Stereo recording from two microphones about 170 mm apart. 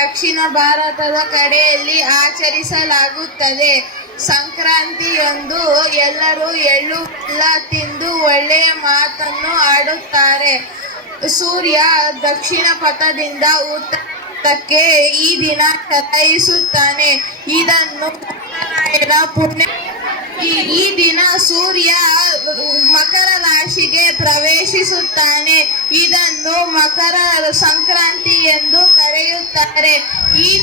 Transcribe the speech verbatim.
ದಕ್ಷಿಣ ಭಾರತದ ಕಡೆಯಲ್ಲಿ ಆಚರಿಸಲಾಗುತ್ತದೆ. ಸಂಕ್ರಾಂತಿಯಂದು ಎಲ್ಲರೂ ಎಳ್ಳು ಬೆಲ್ಲ ತಿಂದು ಒಳ್ಳೆಯ ಮಾತನ್ನು ಆಡುತ್ತಾರೆ. ಸೂರ್ಯ ದಕ್ಷಿಣ ಪಥದಿಂದ ಉತ್ತರಕ್ಕೆ ಈ ದಿನ ಚಲಾಯಿಸುತ್ತಾನೆ. ಇದನ್ನು ಉತ್ತರಾಯಣ ಪುಣ್ಯ. ಈ ದಿನ ಸೂರ್ಯ ಮಕರ ರಾಶಿಗೆ ಪ್ರವೇಶಿಸುತ್ತಾನೆ. ಇದನ್ನು ಮಕರ ಸಂಕ್ರಾಂತಿ ಎಂದು ಕರೆಯುತ್ತಾರೆ. ಈ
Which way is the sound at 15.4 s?
25° right (ahead or behind).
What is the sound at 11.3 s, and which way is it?
Speech, 25° right (ahead or behind).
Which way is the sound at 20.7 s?
25° right (ahead or behind).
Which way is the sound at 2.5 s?
20° right (ahead or behind).